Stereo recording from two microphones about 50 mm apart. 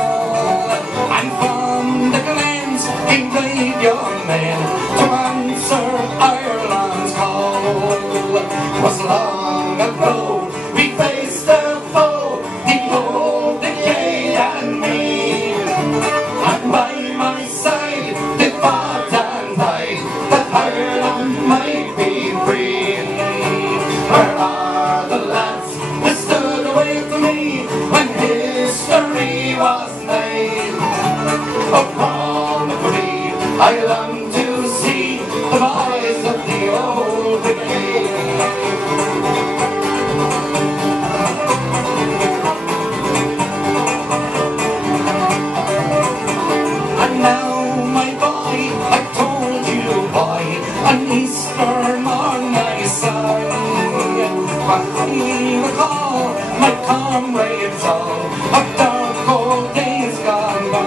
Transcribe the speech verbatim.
I'm from the Glens, in brave young men, to answer Ireland's call. 'Twas long ago we faced the foe, the old decade and me, and by my side they fought and died that Ireland might be free. Where are the lads that stood with me when history was made? Oh, come agree, I long to see the boys of the old brigade. And now, my boy, I've told you, boy, on Easter morn I sang, but I recall my comrades all of dark old days gone by.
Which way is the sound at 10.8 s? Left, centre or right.
Right.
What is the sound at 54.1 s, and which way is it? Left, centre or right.
Music, right.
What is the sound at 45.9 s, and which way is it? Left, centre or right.
Music, right.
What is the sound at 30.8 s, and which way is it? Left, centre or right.
Music, right.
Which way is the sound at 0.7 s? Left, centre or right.
Right.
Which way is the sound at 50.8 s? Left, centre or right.
Right.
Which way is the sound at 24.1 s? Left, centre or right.
Right.